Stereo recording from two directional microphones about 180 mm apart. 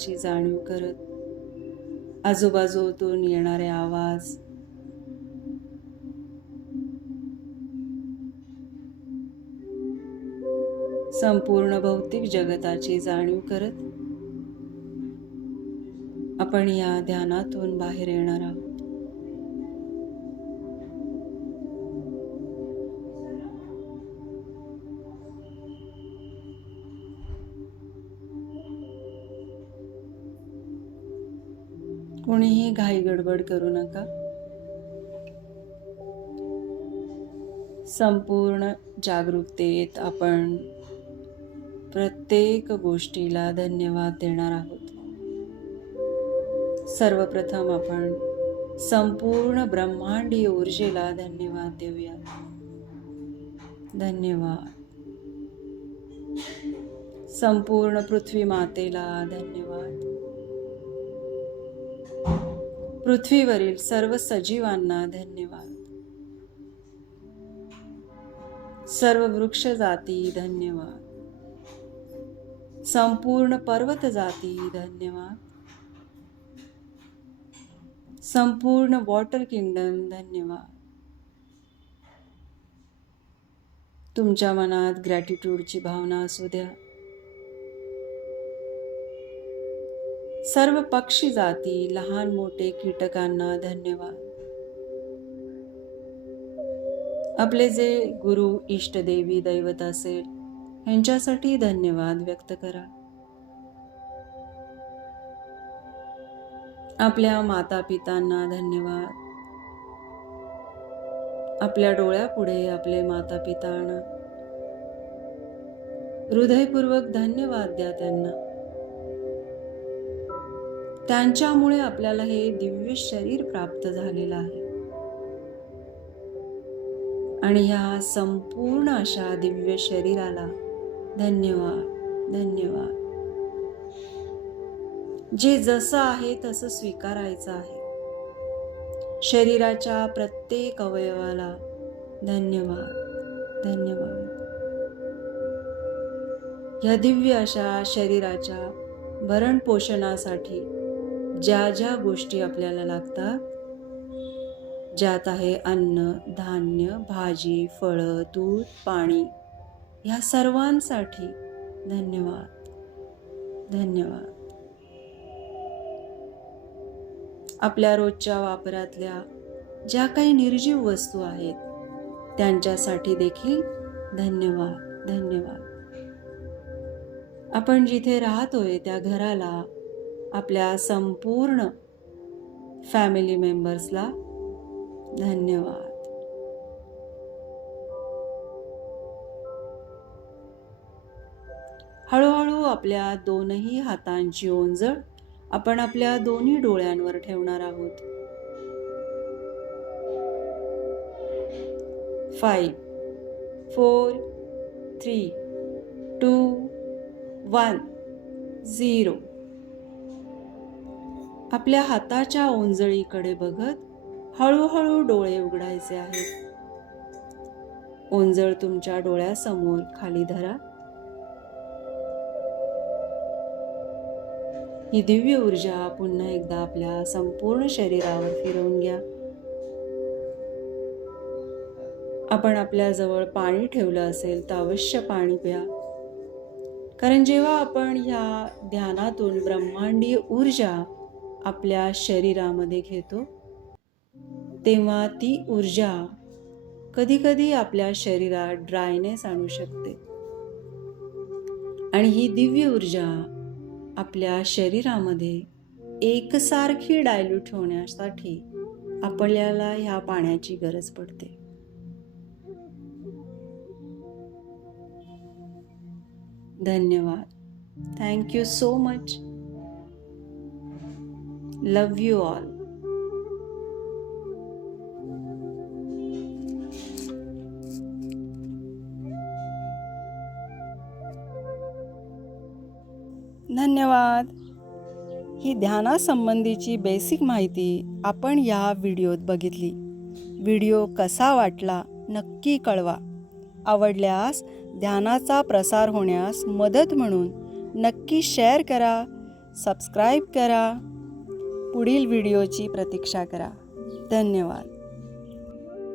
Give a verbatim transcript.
ची जाणीव करत आजूबाजूतून येणारे आवाज संपूर्ण भौतिक जगताची जाणीव करत आपण या ध्यानातून बाहेर येणार आहोत. कोणीही घाई गडबड करू नका. संपूर्ण जागरूकतेत आपण प्रत्येक गोष्टीला धन्यवाद देणार आहोत. सर्वप्रथम आपण संपूर्ण ब्रह्मांडीय ऊर्जेला धन्यवाद देऊया. धन्यवाद. संपूर्ण पृथ्वी मातेला धन्यवाद. पृथ्वीवरील सर्व सजीवांना धन्यवाद. सर्व वृक्ष जाती धन्यवाद. संपूर्ण पर्वत जाती धन्यवाद. संपूर्ण वॉटर किंगडम धन्यवाद. तुमच्या मनात ग्रॅटिट्यूडची भावना असू द्या. सर्व पक्षी जाती, लहान मोठे कीटकांना धन्यवाद. आपले जे गुरु, इष्टदेवी, दैवत असेल यांच्यासाठी धन्यवाद व्यक्त करा. आपल्या माता पितांना धन्यवाद. आपल्या डोळ्यापुढे आपले माता पितांना हृदयपूर्वक धन्यवाद द्या. त्यांना त्यांच्यामुळे आपल्याला हे दिव्य शरीर प्राप्त झालेलं आहे आणि ह्या संपूर्ण अशा दिव्य शरीराला धन्यवाद. धन्यवाद. जे जसं आहे तसं स्वीकारायचं आहे. शरीराच्या प्रत्येक अवयवाला धन्यवाद. धन्यवाद. या दिव्य अशा शरीराच्या भरण पोषणासाठी ज्या ज्या गोष्टी आपल्याला लागतात, ज्यात आहे अन्न, धान्य, भाजी, फळं, दूध, पाणी, ह्या सर्वांसाठी धन्यवाद, धन्यवाद. आपल्या रोजच्या वापरातल्या ज्या काही निर्जीव वस्तू आहेत त्यांच्यासाठी देखील धन्यवाद, धन्यवाद. आपण जिथे राहतोय त्या घराला, आपल्या संपूर्ण फॅमिली मेंबर्सला धन्यवाद. हळूहळू आपल्या दोनही हातांची ओंजळ आपण आपल्या दोन्ही डोळ्यांवर ठेवणार आहोत. Five, four, three, to, one, zero. आपल्या हाताच्या ओंजळीकडे बघत हळूहळू डोळे उघडायचे आहेत. ओंजळ तुमच्या डोळ्यासमोर खाली धरा. ही दिव्य ऊर्जा पुन्हा एकदा आपल्या संपूर्ण शरीरावर फिरवून घ्या. आपण आपल्या जवळ पाणी ठेवलं असेल तर अवश्य पाणी प्या, कारण जेव्हा आपण ह्या ध्यानातून ब्रह्मांडीय ऊर्जा आपल्या शरीरामध्ये घेतो तेव्हा ती ऊर्जा कधी कधी आपल्या शरीरात ड्रायनेस आणू शकते, आणि ही दिव्य ऊर्जा आपल्या शरीरामध्ये एकसारखी डायल्यूट होण्यासाठी आपल्याला ह्या पाण्याची गरज पडते. धन्यवाद. Thank you so much. Love you all. धन्यवाद. ही ध्यानासंबंधीची बेसिक माहिती आपण या व्हिडिओत बघितली. व्हिडिओ कसा वाटला नक्की कळवा. आवडल्यास ध्यानाचा प्रसार होण्यास मदत म्हणून नक्की शेअर करा, सबस्क्राईब करा. पुढील व्हिडिओची प्रतीक्षा करा. धन्यवाद.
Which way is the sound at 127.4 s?
40° right (ahead or behind).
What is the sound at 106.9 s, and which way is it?
Speech, 40° right (ahead or behind).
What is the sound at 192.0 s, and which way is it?
Speech, 40° right (ahead or behind).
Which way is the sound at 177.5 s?
40° right (ahead or behind).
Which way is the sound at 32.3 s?
40° right (ahead or behind).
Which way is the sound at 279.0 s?
15° left (ahead or behind).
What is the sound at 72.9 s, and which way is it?
Speech, 35° right (ahead or behind).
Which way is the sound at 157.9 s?
40° right (ahead or behind).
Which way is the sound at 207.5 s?
40° right (ahead or behind).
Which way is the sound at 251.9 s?
40° right (ahead or behind).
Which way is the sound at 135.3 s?
40° right (ahead or behind).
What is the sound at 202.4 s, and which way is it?
A woman's voice, 40° right (ahead or behind).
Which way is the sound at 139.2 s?
40° right (ahead or behind).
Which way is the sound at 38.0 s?
40° right (ahead or behind).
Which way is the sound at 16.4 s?
40° right (ahead or behind).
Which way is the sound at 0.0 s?
40° right (ahead or behind).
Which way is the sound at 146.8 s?
40° right (ahead or behind).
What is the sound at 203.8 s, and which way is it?
Speech, 40° right (ahead or behind).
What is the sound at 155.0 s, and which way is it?
Music, 35° right (ahead or behind).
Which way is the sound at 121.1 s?
40° right (ahead or behind).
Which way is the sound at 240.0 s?
35° right (ahead or behind).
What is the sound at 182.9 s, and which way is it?
A woman's voice, 40° right (ahead or behind).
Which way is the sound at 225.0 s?
40° right (ahead or behind).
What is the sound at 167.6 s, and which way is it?
A woman's voice, 40° right (ahead or behind).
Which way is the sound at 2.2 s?
40° right (ahead or behind).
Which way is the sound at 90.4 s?
40° right (ahead or behind).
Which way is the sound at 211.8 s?
40° right (ahead or behind).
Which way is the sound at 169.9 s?
35° right (ahead or behind).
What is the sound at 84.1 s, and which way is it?
Speech, 40° right (ahead or behind).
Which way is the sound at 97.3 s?
35° right (ahead or behind).